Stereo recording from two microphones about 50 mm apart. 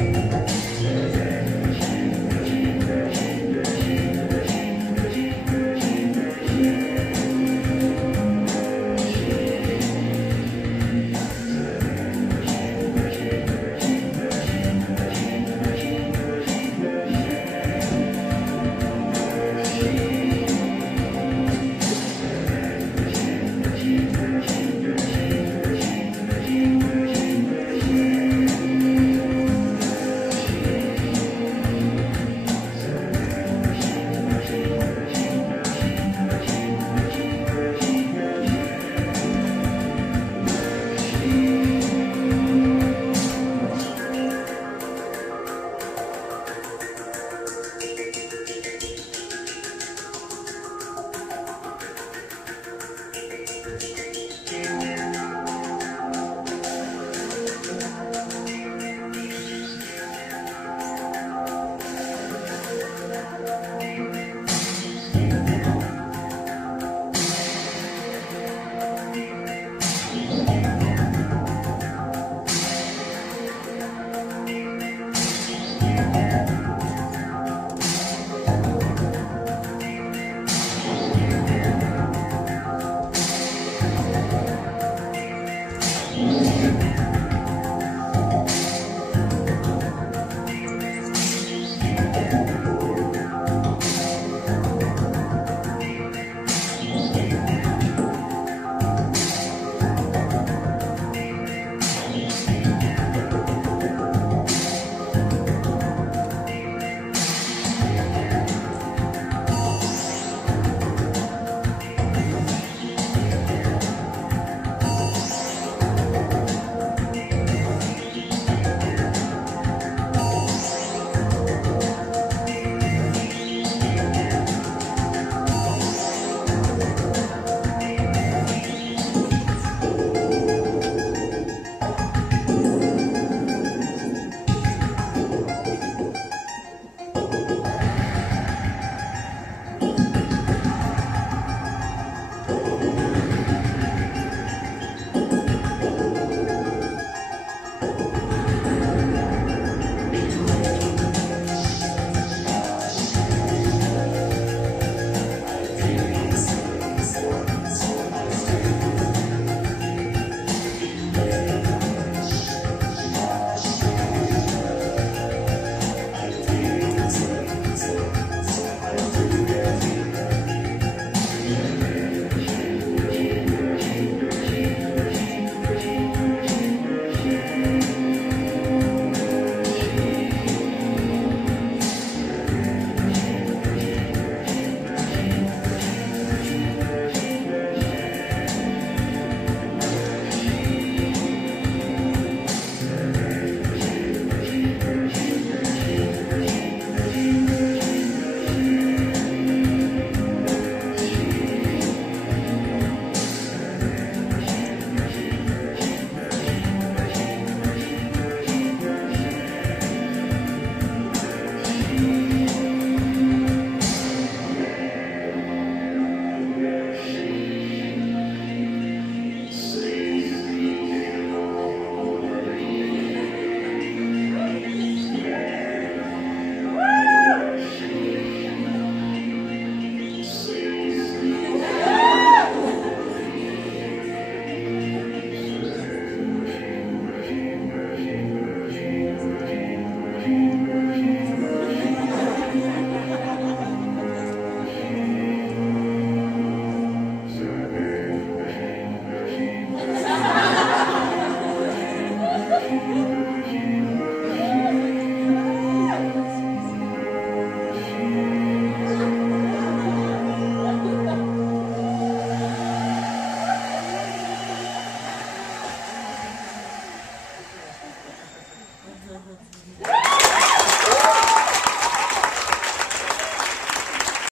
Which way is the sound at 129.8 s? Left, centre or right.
Centre.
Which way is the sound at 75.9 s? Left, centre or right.
Centre.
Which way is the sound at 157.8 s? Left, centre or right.
Centre.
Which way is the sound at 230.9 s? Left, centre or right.
Centre.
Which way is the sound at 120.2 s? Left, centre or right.
Centre.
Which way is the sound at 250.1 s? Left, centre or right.
Centre.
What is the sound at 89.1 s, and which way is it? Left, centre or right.
Music, centre.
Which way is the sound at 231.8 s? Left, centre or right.
Centre.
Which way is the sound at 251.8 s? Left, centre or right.
Centre.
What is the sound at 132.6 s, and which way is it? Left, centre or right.
Music, centre.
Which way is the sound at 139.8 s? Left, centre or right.
Centre.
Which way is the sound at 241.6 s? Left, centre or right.
Centre.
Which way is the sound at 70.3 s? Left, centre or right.
Centre.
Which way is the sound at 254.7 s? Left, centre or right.
Centre.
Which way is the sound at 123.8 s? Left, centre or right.
Centre.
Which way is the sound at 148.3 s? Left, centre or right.
Centre.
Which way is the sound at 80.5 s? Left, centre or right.
Centre.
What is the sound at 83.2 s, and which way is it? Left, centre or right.
Music, centre.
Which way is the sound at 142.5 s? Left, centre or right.
Centre.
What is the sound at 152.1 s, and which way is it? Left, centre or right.
Music, centre.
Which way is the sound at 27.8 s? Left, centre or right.
Centre.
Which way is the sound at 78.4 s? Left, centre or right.
Centre.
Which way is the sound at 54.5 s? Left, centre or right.
Centre.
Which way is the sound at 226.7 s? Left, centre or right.
Centre.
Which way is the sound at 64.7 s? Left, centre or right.
Centre.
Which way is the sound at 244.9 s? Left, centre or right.
Centre.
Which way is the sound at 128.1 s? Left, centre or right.
Centre.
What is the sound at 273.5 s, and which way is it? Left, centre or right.
Applause, centre.